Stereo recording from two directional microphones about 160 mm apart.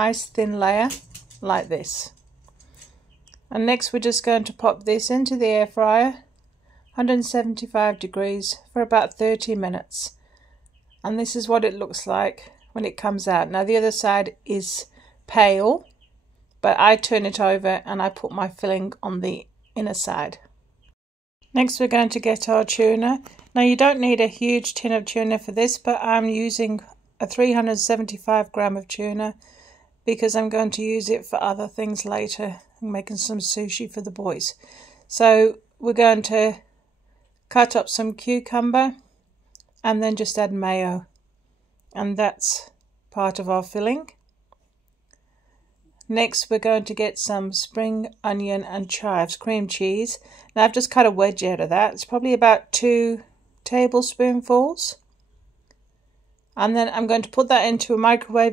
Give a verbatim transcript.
nice thin layer like this. And next we're just going to pop this into the air fryer, one hundred seventy-five degrees, for about thirty minutes. And this is what it looks like when it comes out. Now the other side is pale, but I turn it over and I put my filling on the inner side. Next we're going to get our tuna. Now you don't need a huge tin of tuna for this, but I'm using a three hundred seventy-five gram of tuna because I'm going to use it for other things later. I'm making some sushi for the boys. So we're going to cut up some cucumber and then just add mayo. And that's part of our filling. Next we're going to get some spring onion and chives cream cheese. Now I've just cut a wedge out of that. It's probably about two tablespoonfuls. And then I'm going to put that into a microwave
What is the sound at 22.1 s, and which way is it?
A woman's voice, centre (ahead or behind).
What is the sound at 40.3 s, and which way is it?
Speech, 5° left (ahead or behind).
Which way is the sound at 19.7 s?
20° left (ahead or behind).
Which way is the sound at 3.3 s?
20° left (ahead or behind).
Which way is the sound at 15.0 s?
25° left (ahead or behind).